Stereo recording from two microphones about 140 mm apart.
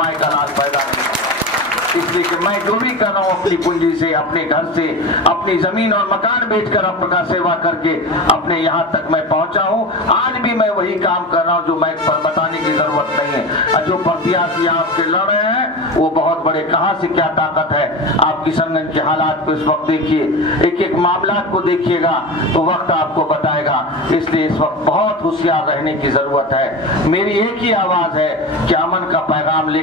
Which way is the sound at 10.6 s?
40° left (ahead or behind).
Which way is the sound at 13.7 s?
35° left (ahead or behind).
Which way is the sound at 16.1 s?
40° left (ahead or behind).